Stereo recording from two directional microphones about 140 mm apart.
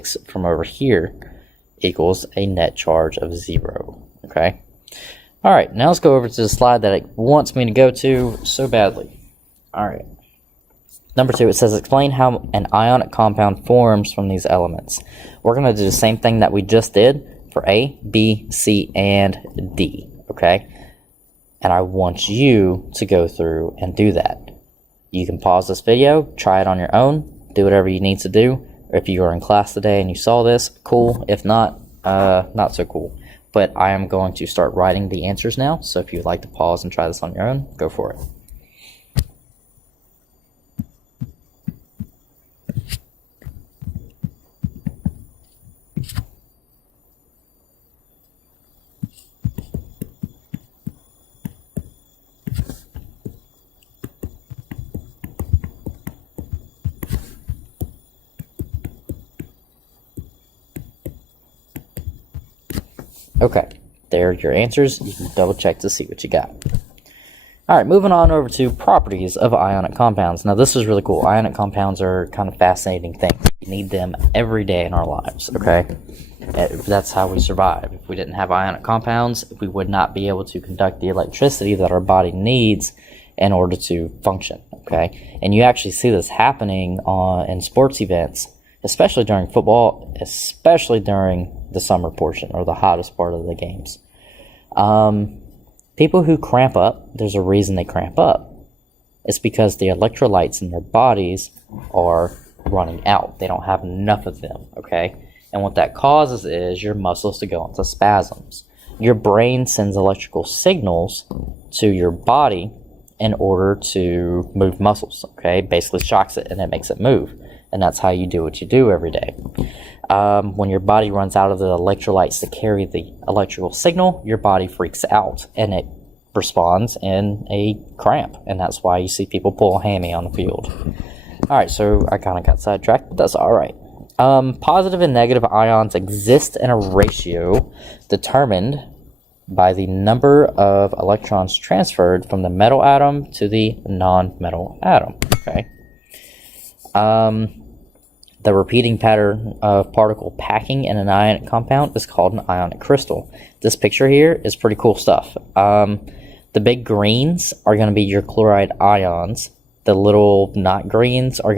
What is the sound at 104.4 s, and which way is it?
Speech, centre (ahead or behind).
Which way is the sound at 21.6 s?
20° right (ahead or behind).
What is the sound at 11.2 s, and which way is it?
Speech, 20° right (ahead or behind).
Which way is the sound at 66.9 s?
25° right (ahead or behind).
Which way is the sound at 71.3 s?
10° right (ahead or behind).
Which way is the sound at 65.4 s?
30° right (ahead or behind).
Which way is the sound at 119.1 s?
Centre (ahead or behind).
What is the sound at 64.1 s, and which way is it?
Speech, 15° right (ahead or behind).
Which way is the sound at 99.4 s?
15° right (ahead or behind).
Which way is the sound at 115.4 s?
10° right (ahead or behind).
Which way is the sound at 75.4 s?
15° right (ahead or behind).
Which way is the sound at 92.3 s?
15° right (ahead or behind).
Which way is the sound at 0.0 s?
15° right (ahead or behind).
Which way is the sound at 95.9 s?
20° right (ahead or behind).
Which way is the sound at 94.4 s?
20° right (ahead or behind).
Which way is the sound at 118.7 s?
15° right (ahead or behind).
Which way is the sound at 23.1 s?
15° right (ahead or behind).